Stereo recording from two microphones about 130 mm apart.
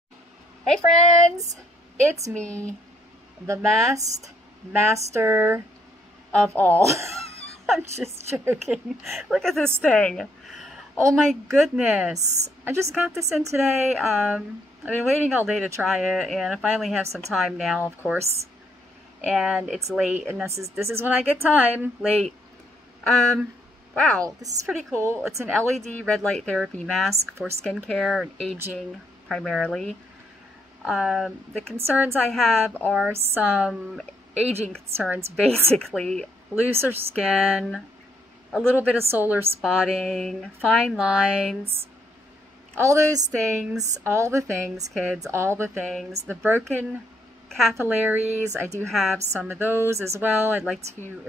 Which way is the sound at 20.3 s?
20° right (ahead or behind).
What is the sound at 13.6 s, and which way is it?
Speech, centre (ahead or behind).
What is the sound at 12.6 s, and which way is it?
A woman's voice, 20° right (ahead or behind).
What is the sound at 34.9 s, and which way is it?
Speech, 20° right (ahead or behind).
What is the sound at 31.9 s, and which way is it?
Speech, 15° right (ahead or behind).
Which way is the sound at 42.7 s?
25° right (ahead or behind).